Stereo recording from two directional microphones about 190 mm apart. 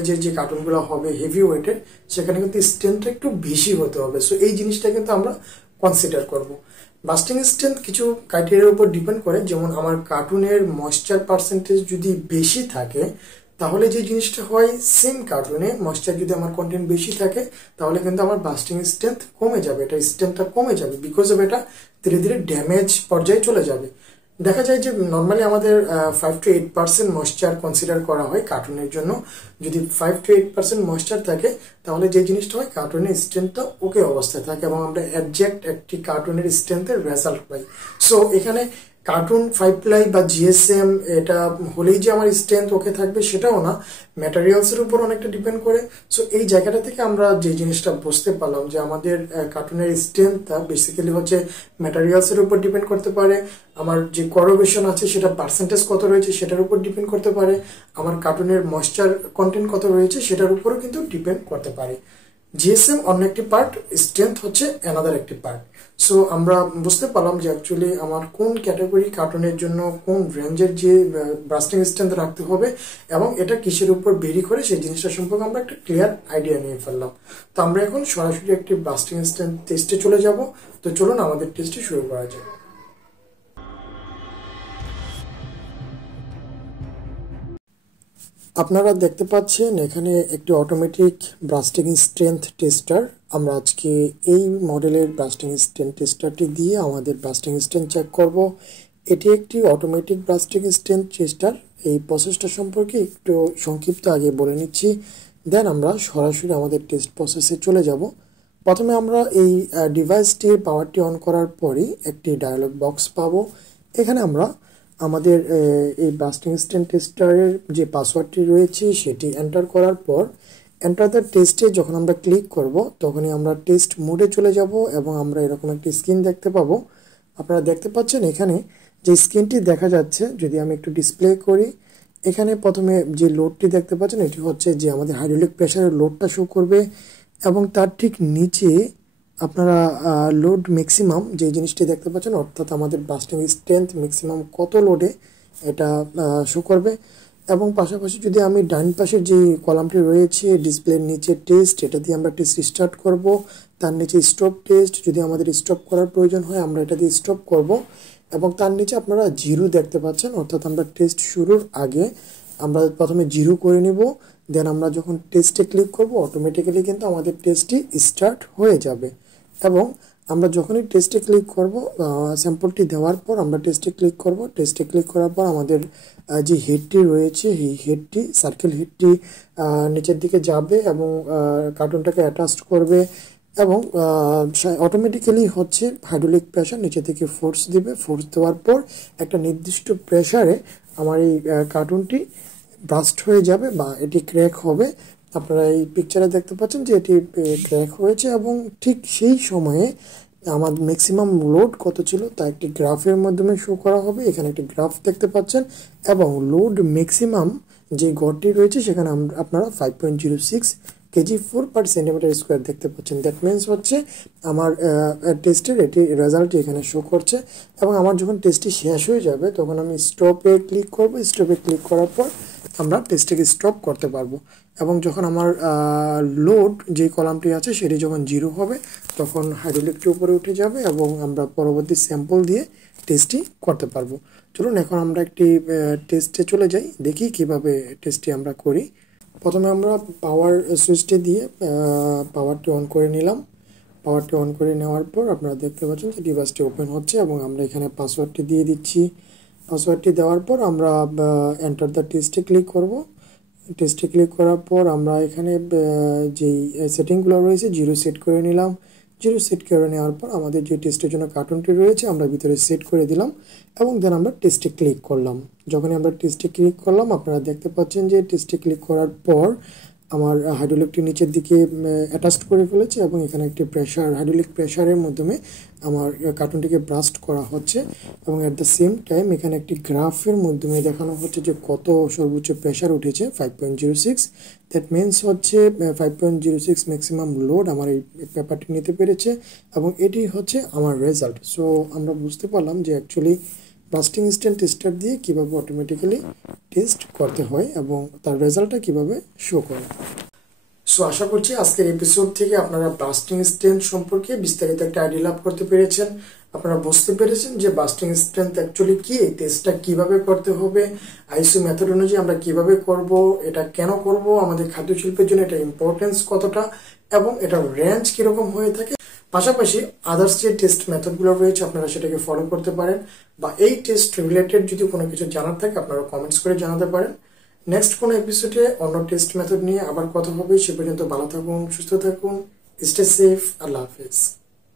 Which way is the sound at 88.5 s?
20° right (ahead or behind).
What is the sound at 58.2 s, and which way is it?
Speech, centre (ahead or behind).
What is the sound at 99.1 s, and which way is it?
Speech, 30° right (ahead or behind).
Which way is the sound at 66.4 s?
5° right (ahead or behind).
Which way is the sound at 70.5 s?
Centre (ahead or behind).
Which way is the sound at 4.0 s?
Centre (ahead or behind).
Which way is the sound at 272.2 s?
30° right (ahead or behind).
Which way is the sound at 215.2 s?
20° right (ahead or behind).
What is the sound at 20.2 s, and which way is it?
Speech, centre (ahead or behind).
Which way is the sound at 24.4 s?
Centre (ahead or behind).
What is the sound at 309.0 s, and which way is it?
Speech, centre (ahead or behind).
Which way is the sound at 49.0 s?
Centre (ahead or behind).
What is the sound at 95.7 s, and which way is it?
Speech, 25° right (ahead or behind).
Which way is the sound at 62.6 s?
5° right (ahead or behind).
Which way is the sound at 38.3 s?
Centre (ahead or behind).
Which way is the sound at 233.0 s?
15° right (ahead or behind).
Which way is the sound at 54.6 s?
Centre (ahead or behind).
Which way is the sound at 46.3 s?
Centre (ahead or behind).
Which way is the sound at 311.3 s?
Centre (ahead or behind).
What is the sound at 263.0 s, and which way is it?
Speech, 30° right (ahead or behind).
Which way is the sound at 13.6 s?
5° right (ahead or behind).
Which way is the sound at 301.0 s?
Centre (ahead or behind).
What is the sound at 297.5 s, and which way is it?
Speech, 40° right (ahead or behind).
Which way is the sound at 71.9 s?
5° right (ahead or behind).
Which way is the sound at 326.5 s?
Centre (ahead or behind).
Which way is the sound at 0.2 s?
Centre (ahead or behind).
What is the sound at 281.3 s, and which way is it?
Speech, 45° right (ahead or behind).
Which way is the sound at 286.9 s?
35° right (ahead or behind).